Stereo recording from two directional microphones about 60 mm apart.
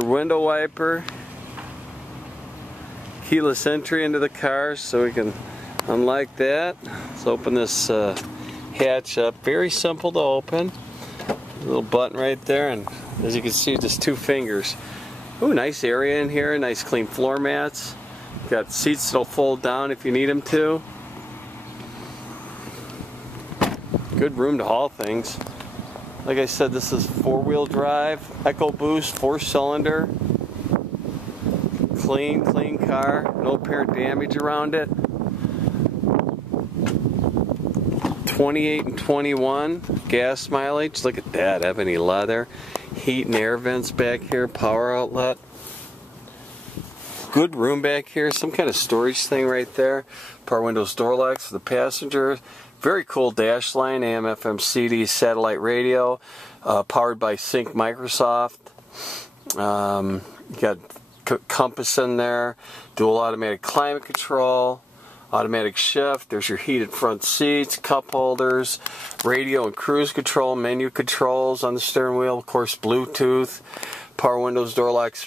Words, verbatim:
Window wiper, keyless entry into the car, so we can unlike that. Let's open this uh, hatch up. Very simple to open. A little button right there, and as you can see, just two fingers. Ooh, nice area in here, nice clean floor mats. Got seats that'll fold down if you need them to. Good room to haul things. Like I said, this is four-wheel drive, EcoBoost, four-cylinder. Clean, clean car. No apparent damage around it. twenty-eight and twenty-one gas mileage. Look at that. Ebony leather. Heat and air vents back here. Power outlet. Good room back here. Some kind of storage thing right there. Power windows, door locks for the passenger. Very cool dash line, A M F M C D satellite radio, uh, powered by Sync Microsoft. Um, you got compass in there, dual automatic climate control, automatic shift. There's your heated front seats, cup holders, radio and cruise control, menu controls on the steering wheel, of course Bluetooth, power windows, door locks.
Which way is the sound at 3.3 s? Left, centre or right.
Left.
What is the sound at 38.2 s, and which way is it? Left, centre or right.
Speech, left.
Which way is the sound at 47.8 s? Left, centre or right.
Centre.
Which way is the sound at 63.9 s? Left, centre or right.
Left.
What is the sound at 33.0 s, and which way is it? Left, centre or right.
Speech, centre.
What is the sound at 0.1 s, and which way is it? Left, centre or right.
Speech, left.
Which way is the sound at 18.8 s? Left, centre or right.
Centre.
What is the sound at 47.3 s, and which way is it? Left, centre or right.
Speech, left.